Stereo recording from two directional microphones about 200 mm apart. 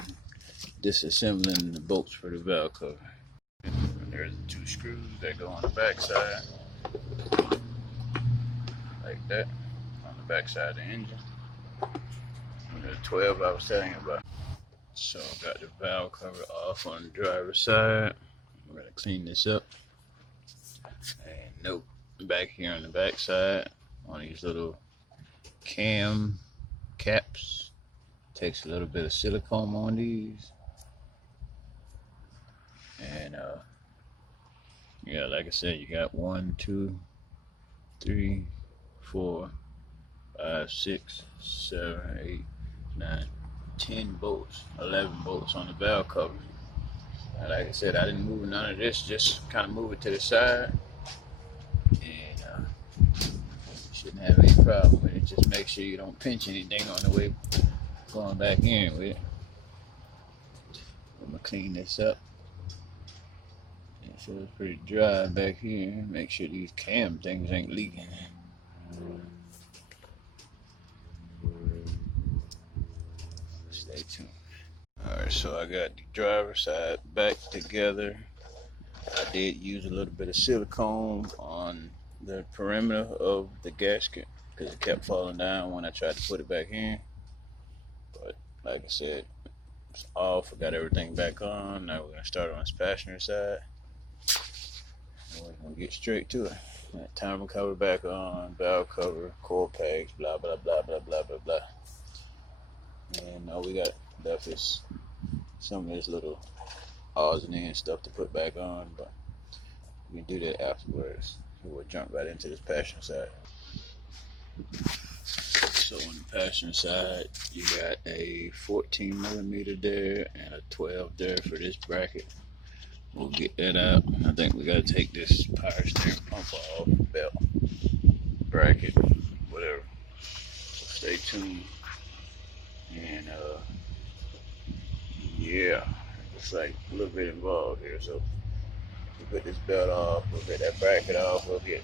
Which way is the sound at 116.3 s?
25° right (ahead or behind).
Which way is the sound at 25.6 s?
Centre (ahead or behind).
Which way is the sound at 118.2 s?
20° right (ahead or behind).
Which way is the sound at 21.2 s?
10° left (ahead or behind).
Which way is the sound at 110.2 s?
20° right (ahead or behind).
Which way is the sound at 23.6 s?
Centre (ahead or behind).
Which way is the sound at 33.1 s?
Centre (ahead or behind).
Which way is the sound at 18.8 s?
20° right (ahead or behind).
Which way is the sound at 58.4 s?
25° right (ahead or behind).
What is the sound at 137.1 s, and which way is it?
Speech, 10° right (ahead or behind).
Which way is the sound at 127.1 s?
10° right (ahead or behind).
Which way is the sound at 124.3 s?
35° right (ahead or behind).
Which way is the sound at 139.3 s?
15° right (ahead or behind).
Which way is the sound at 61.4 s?
20° right (ahead or behind).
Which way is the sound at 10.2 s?
5° right (ahead or behind).